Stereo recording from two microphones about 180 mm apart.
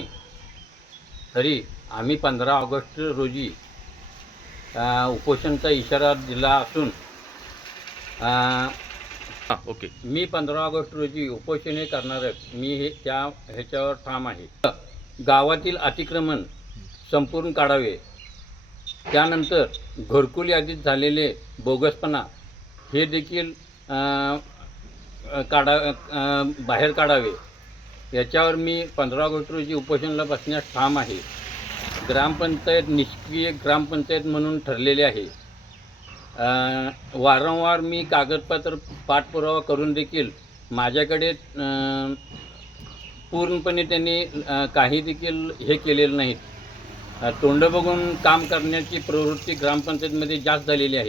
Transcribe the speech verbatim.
तरी आम्ही पंधरा ऑगस्ट रोजी उपोषणचा इशारा दिला असून ओके मी पंधरा ऑगस्ट रोजी उपोषण करणार आहे. मी हे त्या ह्याच्यावर ठाम आहे. गावातील अतिक्रमण संपूर्ण काढावे. त्यानंतर घरकुल यादीत झालेले बोगसपणा हे देखील काढा बाहेर काढावे. याच्यावर मी पंधरा ऑगस्ट रोजी उपोषणाला बसण्यास ठाम आहे. ग्रामपंचायत निष्क्रिय ग्रामपंचायत म्हणून ठरलेले आहे. वारंवार मी कागदपत्र पाठपुरावा करून देखील माझ्याकडे पूर्णपणे त्यांनी काही देखील हे केलेलं नाहीत. तोंड बघून काम करण्याची प्रवृत्ती ग्रामपंचायतीमध्ये जास्त झालेली आहे.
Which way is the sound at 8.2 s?
25° left (ahead or behind).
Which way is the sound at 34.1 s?
25° left (ahead or behind).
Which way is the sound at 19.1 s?
30° left (ahead or behind).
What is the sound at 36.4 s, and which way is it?
Speech, 25° left (ahead or behind).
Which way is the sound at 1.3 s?
25° left (ahead or behind).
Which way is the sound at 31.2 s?
50° left (ahead or behind).